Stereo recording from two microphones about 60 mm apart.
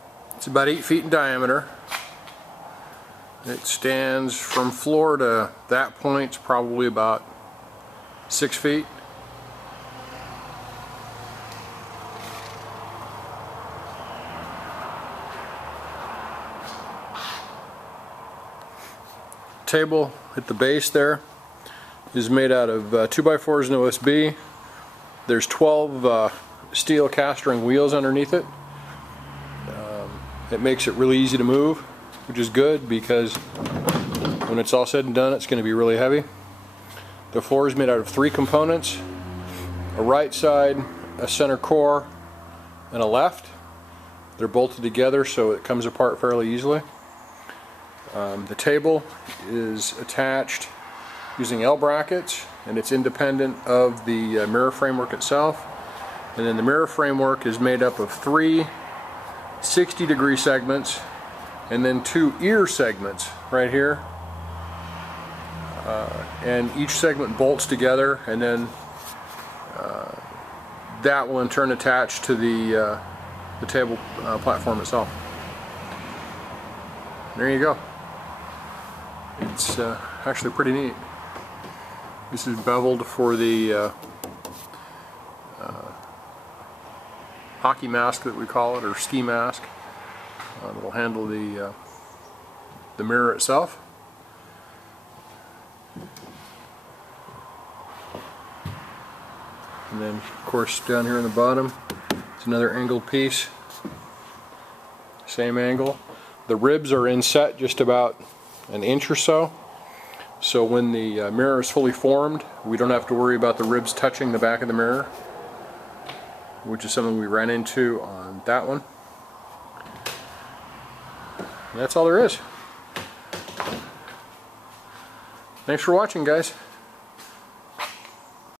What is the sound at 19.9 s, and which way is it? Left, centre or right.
Speech, centre.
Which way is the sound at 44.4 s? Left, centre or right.
Centre.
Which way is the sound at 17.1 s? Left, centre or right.
Centre.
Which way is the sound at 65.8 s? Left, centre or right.
Centre.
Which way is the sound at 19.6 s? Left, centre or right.
Centre.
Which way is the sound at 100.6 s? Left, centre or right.
Centre.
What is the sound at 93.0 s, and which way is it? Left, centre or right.
Speech, centre.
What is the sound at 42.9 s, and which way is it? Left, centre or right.
Speech, centre.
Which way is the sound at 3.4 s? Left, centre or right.
Centre.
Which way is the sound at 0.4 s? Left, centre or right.
Centre.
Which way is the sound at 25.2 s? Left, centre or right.
Centre.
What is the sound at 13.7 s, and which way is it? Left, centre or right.
Vehicle, right.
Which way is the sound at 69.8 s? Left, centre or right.
Centre.